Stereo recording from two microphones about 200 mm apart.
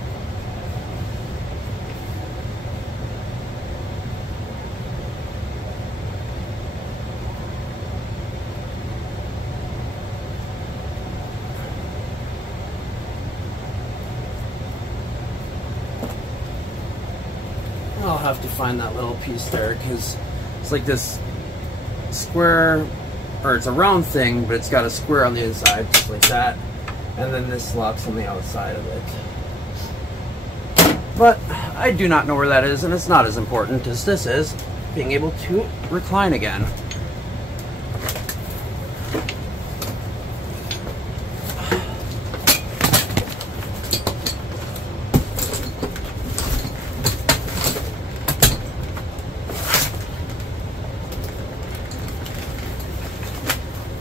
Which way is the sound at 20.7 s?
15° left (ahead or behind).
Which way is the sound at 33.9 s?
Centre (ahead or behind).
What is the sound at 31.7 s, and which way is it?
Speech, 5° left (ahead or behind).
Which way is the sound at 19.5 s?
25° left (ahead or behind).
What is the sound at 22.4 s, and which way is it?
Speech, 15° left (ahead or behind).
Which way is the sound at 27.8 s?
15° left (ahead or behind).